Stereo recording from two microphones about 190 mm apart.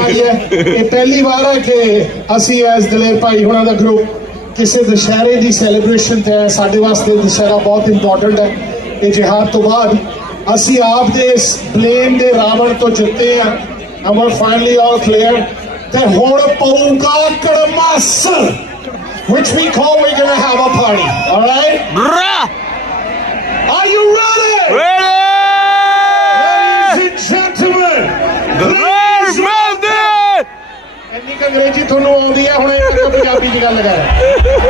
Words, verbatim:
ਇਹ ਪਹਿਲੀ ਵਾਰ ਹੈ ਕਿ ਅਸੀਂ ਐਸ ਦਲੇਰ ਭਾਈ ਹੋਣਾ ਦਾ ਗਰੁੱਪ ਕਿਸੇ ਦੁਸ਼ਹਿਰੇ ਦੀ ਸੈਲੀਬ੍ਰੇਸ਼ਨ ਤੇ ਹੈ। ਸਾਡੇ ਵਾਸਤੇ ਦੁਸ਼ਹਿਰਾ ਬਹੁਤ ਇੰਪੋਰਟੈਂਟ ਹੈ। ਇਹ ਜਿਹਾਦ ਤੋਂ ਬਾਅਦ ਅਸੀਂ ਆਪ ਦੇ ਇਸ ਬਲੇਮ ਦੇ ਰਾਵਣ ਤੋਂ ਜਿੱਤੇ ਆ। and we're finally all clear ਤੇ ਹੁਣ ਪਊਗਾ ਕੜਮਾਸਰ, which we call we're gonna have a party. All right? Are you ready? Ready! Ladies and gentlemen, let's move it! ਇੰਨੀ ਅੰਗਰੇਜ਼ੀ ਤੁਹਾਨੂੰ ਆਉਂਦੀ ਹੈ, ਹੁਣ ਇਹ ਪੰਜਾਬੀ ਚ ਗੱਲ ਕਰ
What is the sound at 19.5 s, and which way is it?
A man's voice, 20° left (ahead or behind).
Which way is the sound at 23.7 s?
20° left (ahead or behind).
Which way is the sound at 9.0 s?
20° left (ahead or behind).